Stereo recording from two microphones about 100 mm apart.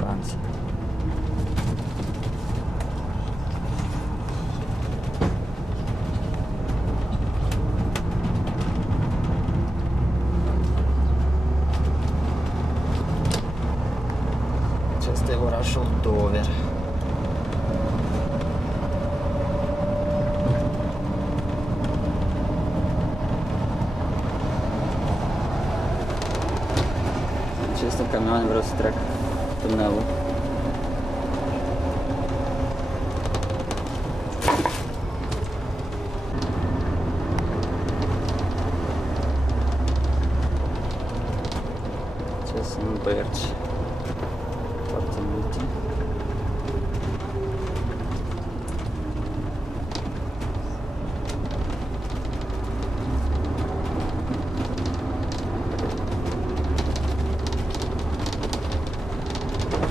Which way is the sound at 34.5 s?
5° left (ahead or behind).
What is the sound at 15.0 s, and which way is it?
Vehicle, 5° left (ahead or behind).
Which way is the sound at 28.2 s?
30° left (ahead or behind).